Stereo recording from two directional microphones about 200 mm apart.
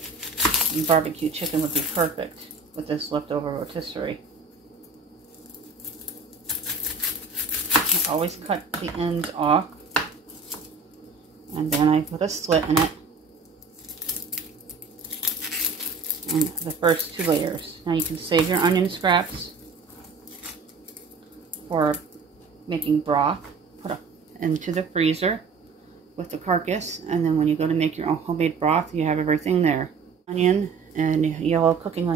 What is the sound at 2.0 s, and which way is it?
Speech, 20° right (ahead or behind).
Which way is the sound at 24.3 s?
40° right (ahead or behind).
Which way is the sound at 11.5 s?
30° right (ahead or behind).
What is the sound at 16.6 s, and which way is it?
Speech, 20° right (ahead or behind).